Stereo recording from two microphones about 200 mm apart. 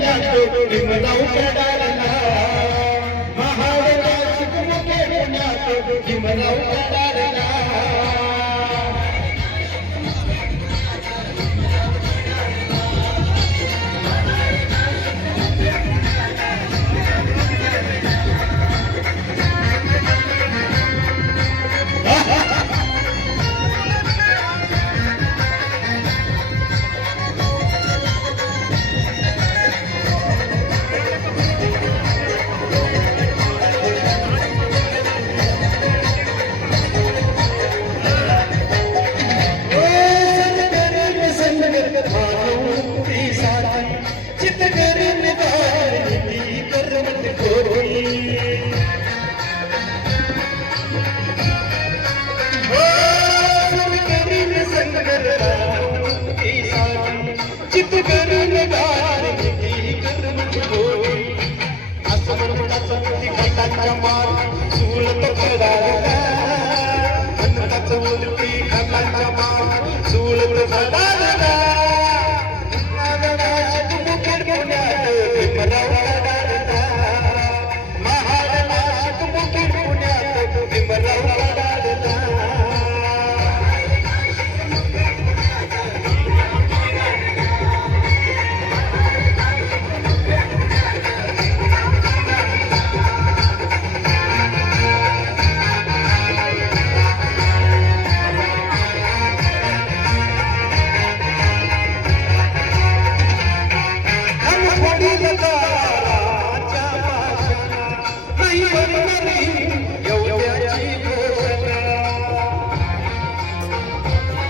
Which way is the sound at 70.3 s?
45° right (ahead or behind).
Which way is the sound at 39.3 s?
50° right (ahead or behind).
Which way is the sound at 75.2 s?
45° right (ahead or behind).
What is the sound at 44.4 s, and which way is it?
Music, 50° right (ahead or behind).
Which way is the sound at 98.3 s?
40° right (ahead or behind).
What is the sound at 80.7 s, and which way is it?
Music, 45° right (ahead or behind).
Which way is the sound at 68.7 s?
45° right (ahead or behind).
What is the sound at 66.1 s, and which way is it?
Music, 45° right (ahead or behind).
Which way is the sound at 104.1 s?
40° right (ahead or behind).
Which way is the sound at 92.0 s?
45° right (ahead or behind).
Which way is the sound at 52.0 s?
50° right (ahead or behind).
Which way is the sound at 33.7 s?
50° right (ahead or behind).